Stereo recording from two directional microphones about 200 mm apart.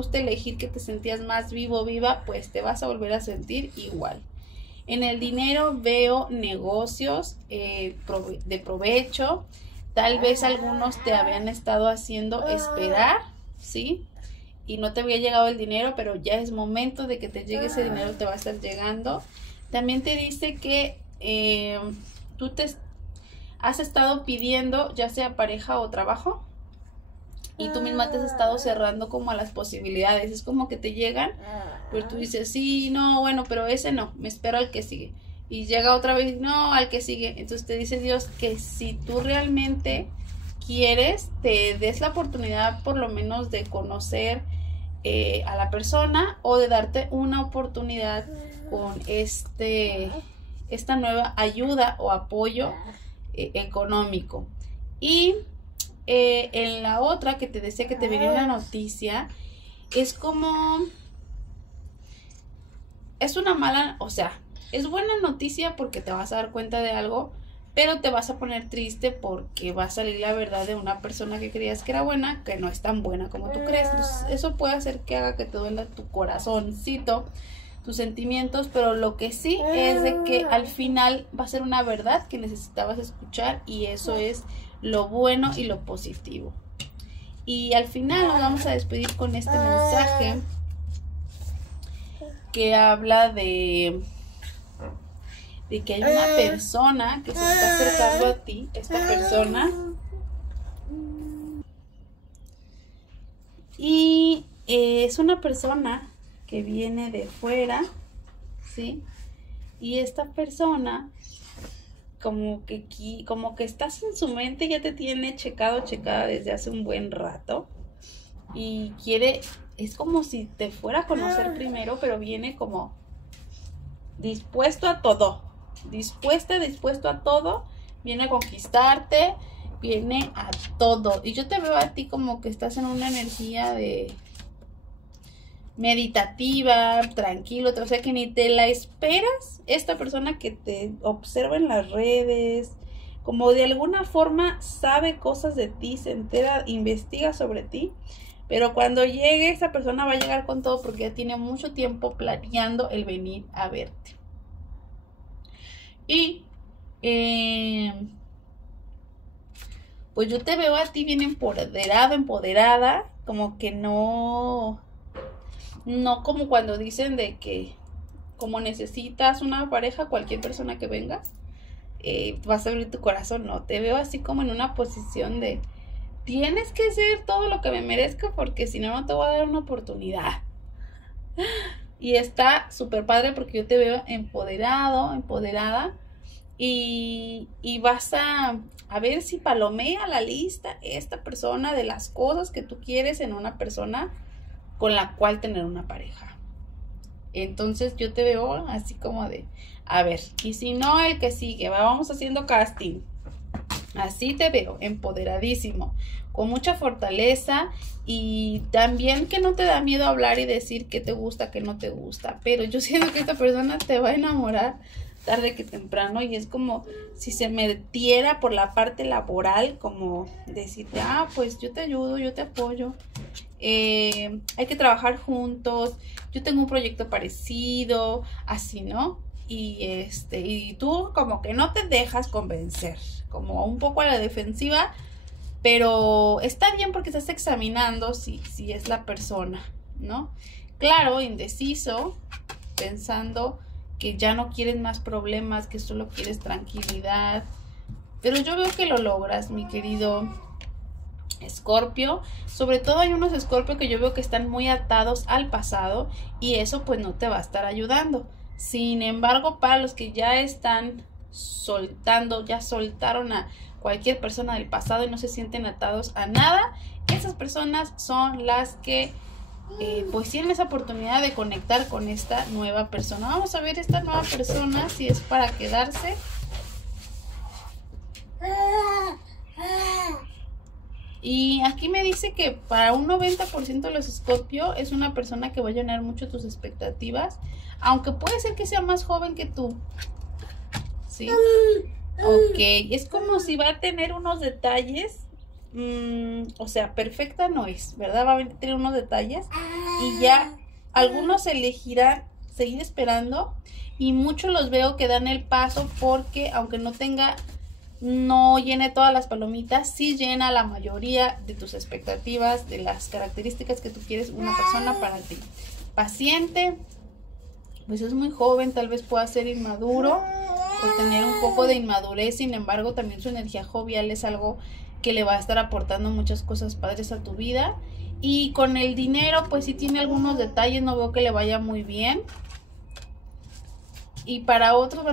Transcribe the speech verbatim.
gusta elegir que te sentías más vivo, viva, pues te vas a volver a sentir igual. En el dinero veo negocios eh, de provecho. Tal vez algunos te habían estado haciendo esperar, ¿sí? Y no te había llegado el dinero, pero ya es momento de que te llegue ese dinero, te va a estar llegando. También te dice que eh, tú te has estado pidiendo ya sea pareja o trabajo y tú misma te has estado cerrando como a las posibilidades. Es como que te llegan, pero tú dices, sí, no, bueno, pero ese no, me espero al que sigue. Y llega otra vez, no, al que sigue. Entonces te dice Dios que si tú realmente quieres, te des la oportunidad por lo menos de conocer eh, a la persona o de darte una oportunidad con este, esta nueva ayuda o apoyo eh, económico. Y eh, en la otra que te decía que te venía una noticia, es como, es una mala, o sea, es buena noticia porque te vas a dar cuenta de algo, pero te vas a poner triste porque va a salir la verdad de una persona que creías que era buena, que no es tan buena como tú crees. Entonces, eso puede hacer que haga que te duela tu corazoncito, tus sentimientos, pero lo que sí es de que al final va a ser una verdad que necesitabas escuchar y eso es lo bueno y lo positivo. Y al final nos vamos a despedir con este mensaje que habla de... de que hay una persona que se está acercando a ti. Esta persona y eh, es una persona que viene de fuera, ¿sí? Y esta persona como que como que estás en su mente, ya te tiene checado, checada desde hace un buen rato y quiere, es como si te fuera a conocer primero, pero viene como dispuesto a todo. Dispuesta, dispuesto a todo, viene a conquistarte, viene a todo. Y yo te veo a ti como que estás en una energía de meditativa, tranquilo, o sea que ni te la esperas. Esta persona que te observa en las redes, como de alguna forma sabe cosas de ti, se entera, investiga sobre ti. Pero cuando llegue esa persona va a llegar con todo porque ya tiene mucho tiempo planeando el venir a verte. Y eh, pues yo te veo a ti bien empoderado, empoderada, como que no, no como cuando dicen de que como necesitas una pareja, cualquier persona que venga, eh, vas a abrir tu corazón. No, te veo así como en una posición de tienes que ser todo lo que me merezca porque si no, no te voy a dar una oportunidad. Y está súper padre porque yo te veo empoderado, empoderada. y, y vas a, a ver si palomea la lista esta persona de las cosas que tú quieres en una persona con la cual tener una pareja. Entonces yo te veo así como de, a ver, y si no, el que sigue, vamos haciendo casting. Así te veo, empoderadísimo, con mucha fortaleza y también que no te da miedo hablar y decir qué te gusta, qué no te gusta. Pero yo siento que esta persona te va a enamorar tarde que temprano y es como si se metiera por la parte laboral, como decirte, ah, pues yo te ayudo, yo te apoyo. Eh, hay que trabajar juntos, yo tengo un proyecto parecido, así, ¿no? Y este, y tú como que no te dejas convencer, como un poco a la defensiva, pero está bien porque estás examinando si, si es la persona, ¿no? Claro, indeciso, pensando que ya no quieres más problemas, que solo quieres tranquilidad, pero yo veo que lo logras, mi querido Escorpio. Sobre todo hay unos Escorpio que yo veo que están muy atados al pasado y eso pues no te va a estar ayudando. Sin embargo, para los que ya están soltando, ya soltaron a cualquier persona del pasado y no se sienten atados a nada, esas personas son las que eh, pues tienen esa oportunidad de conectar con esta nueva persona. Vamos a ver esta nueva persona si es para quedarse. Y aquí me dice que para un noventa por ciento de los Escorpio es una persona que va a llenar mucho tus expectativas. Aunque puede ser que sea más joven que tú. ¿Sí? Ok. Es como si va a tener unos detalles. Mmm, o sea, perfecta no es, ¿verdad? Va a tener unos detalles. Y ya algunos elegirán seguir esperando. Y muchos los veo que dan el paso porque aunque no tenga... no llene todas las palomitas, sí llena la mayoría de tus expectativas, de las características que tú quieres una persona para ti. Paciente, pues es muy joven, tal vez pueda ser inmaduro o tener un poco de inmadurez, sin embargo también su energía jovial es algo que le va a estar aportando muchas cosas padres a tu vida. Y con el dinero, pues sí tiene algunos detalles, no veo que le vaya muy bien. Y para otros,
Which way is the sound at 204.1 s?
30° right (ahead or behind).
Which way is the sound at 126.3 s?
25° right (ahead or behind).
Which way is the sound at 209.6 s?
25° right (ahead or behind).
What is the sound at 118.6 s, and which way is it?
Speech, 25° right (ahead or behind).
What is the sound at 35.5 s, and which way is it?
Speech, 25° right (ahead or behind).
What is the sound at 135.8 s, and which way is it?
Speech, 25° right (ahead or behind).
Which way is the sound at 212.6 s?
25° right (ahead or behind).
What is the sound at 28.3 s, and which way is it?
Speech, 25° right (ahead or behind).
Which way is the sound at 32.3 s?
25° right (ahead or behind).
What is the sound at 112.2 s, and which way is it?
A woman's voice, 30° right (ahead or behind).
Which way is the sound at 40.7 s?
30° right (ahead or behind).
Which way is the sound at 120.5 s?
25° right (ahead or behind).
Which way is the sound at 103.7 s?
30° right (ahead or behind).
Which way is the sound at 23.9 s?
25° right (ahead or behind).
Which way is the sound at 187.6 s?
30° right (ahead or behind).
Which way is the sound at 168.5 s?
25° right (ahead or behind).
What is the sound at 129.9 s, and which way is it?
Speech, 25° right (ahead or behind).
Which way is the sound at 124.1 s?
30° right (ahead or behind).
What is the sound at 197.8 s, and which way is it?
A woman's voice, 25° right (ahead or behind).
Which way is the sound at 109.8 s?
25° right (ahead or behind).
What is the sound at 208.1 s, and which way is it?
A woman's voice, 25° right (ahead or behind).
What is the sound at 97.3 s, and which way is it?
Child singing, 50° right (ahead or behind).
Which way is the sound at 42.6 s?
30° right (ahead or behind).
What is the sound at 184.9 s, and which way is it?
A woman's voice, 20° right (ahead or behind).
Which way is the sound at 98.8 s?
40° right (ahead or behind).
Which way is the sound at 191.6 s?
25° right (ahead or behind).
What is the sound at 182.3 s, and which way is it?
A woman's voice, 30° right (ahead or behind).